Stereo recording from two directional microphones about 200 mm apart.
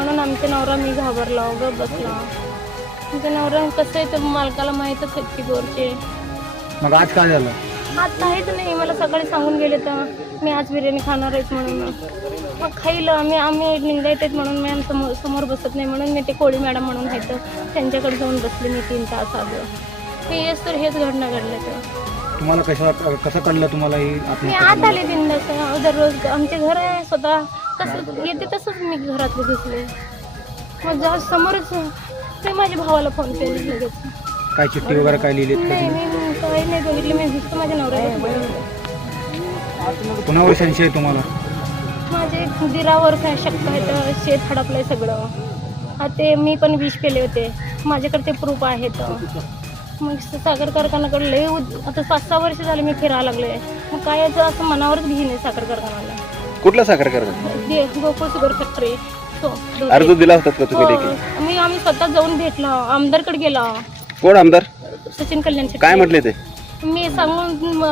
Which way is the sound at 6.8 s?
50° right (ahead or behind).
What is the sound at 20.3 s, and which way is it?
Speech, 5° right (ahead or behind).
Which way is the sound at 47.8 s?
10° right (ahead or behind).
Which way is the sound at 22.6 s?
50° right (ahead or behind).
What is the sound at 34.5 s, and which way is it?
Speech, 55° right (ahead or behind).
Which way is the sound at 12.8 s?
10° right (ahead or behind).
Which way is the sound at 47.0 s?
45° right (ahead or behind).